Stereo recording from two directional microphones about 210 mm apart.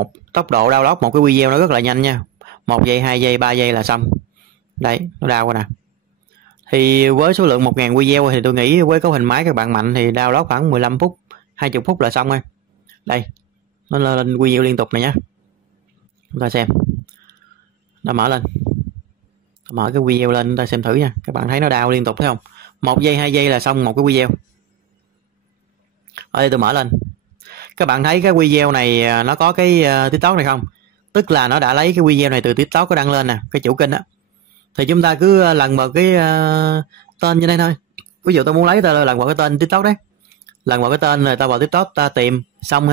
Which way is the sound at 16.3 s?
45° right (ahead or behind).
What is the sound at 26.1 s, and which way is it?
Speech, 50° right (ahead or behind).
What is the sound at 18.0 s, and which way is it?
Speech, 45° right (ahead or behind).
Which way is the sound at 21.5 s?
45° right (ahead or behind).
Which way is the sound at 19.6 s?
45° right (ahead or behind).